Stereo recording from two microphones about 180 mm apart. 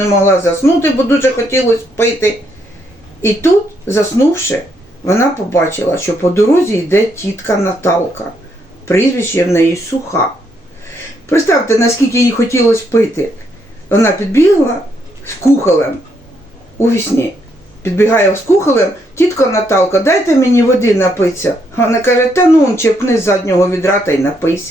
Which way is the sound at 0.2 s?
15° left (ahead or behind).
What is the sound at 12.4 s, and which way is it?
Speech, 15° left (ahead or behind).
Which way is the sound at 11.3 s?
15° left (ahead or behind).